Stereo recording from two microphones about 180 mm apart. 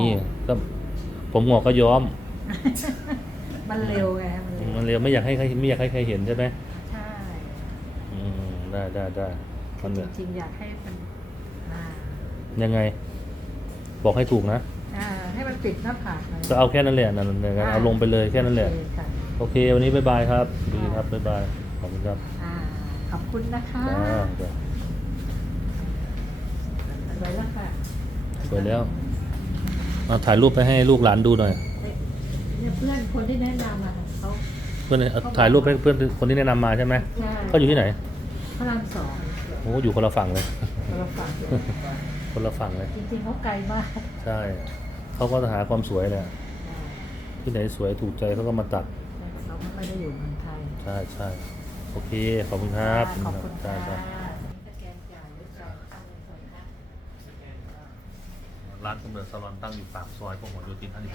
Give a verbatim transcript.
นี่ก็ผมงอกก็ยอมมันเร็วไงมันเร็วไม่อยากให้ใครไม่อยากให้ใครเห็นใช่ไหมใช่อืมได้ได้ได้จริงจริงอยากให้มันยังไงบอกให้ถูกนะให้มันปิดหน้าผากเลยก็เอาแค่นั้นแหละนั่นนั่นเอาลงไปเลยแค่นั้นแหละโอเควันนี้บ๊ายบายครับดีครับบ๊ายบายขอบคุณครับขอบคุณนะคะสวยแล้วค่ะสวยแล้วมาถ่ายรูปไปให้ลูกหลานดูหน่อยเพื่อนคนที่แนะนำมาเขาเพื่อนถ่ายรูปให้เพื่อนคนที่แนะนำมาใช่ไหมเขาอยู่ที่ไหนพระรามสองโอ้อยู่คนละฝั่งเลยคนละฝั่งคนละฝั่งเลยจริงๆเขาไกลมากใช่เขาก็หาความสวยเลยที่ไหนสวยถูกใจเขาก็มาตัดเขาไม่ได้อยู่เมืองไทยใช่ใช่โอเคขอบคุณครับขอบคุณค่ะร้านกำเนิดซาลอนตั้งอยู่ปากซอยพหลโยธินห้าสิบ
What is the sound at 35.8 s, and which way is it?
Speech, 10° left (ahead or behind).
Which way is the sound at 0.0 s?
5° left (ahead or behind).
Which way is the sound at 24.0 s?
10° left (ahead or behind).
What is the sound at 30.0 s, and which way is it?
Speech, 25° right (ahead or behind).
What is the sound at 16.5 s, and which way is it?
Speech, 10° left (ahead or behind).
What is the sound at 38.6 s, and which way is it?
A woman's voice, 20° left (ahead or behind).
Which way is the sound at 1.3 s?
5° left (ahead or behind).